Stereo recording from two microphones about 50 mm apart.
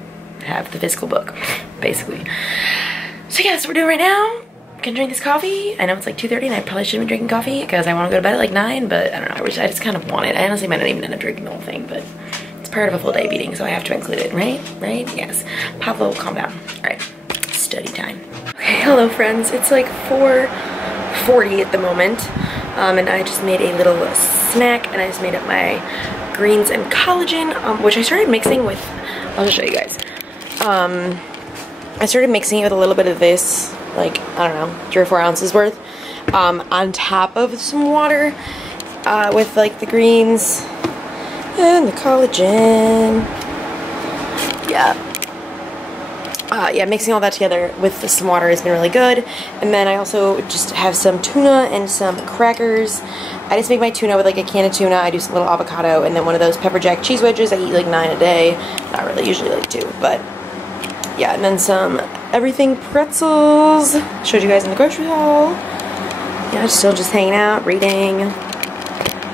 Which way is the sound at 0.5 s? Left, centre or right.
Centre.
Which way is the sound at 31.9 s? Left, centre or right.
Centre.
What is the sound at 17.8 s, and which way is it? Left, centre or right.
Music, centre.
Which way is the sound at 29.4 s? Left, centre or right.
Right.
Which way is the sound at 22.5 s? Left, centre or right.
Centre.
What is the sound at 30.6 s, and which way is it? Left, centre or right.
Speech, centre.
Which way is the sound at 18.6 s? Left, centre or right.
Centre.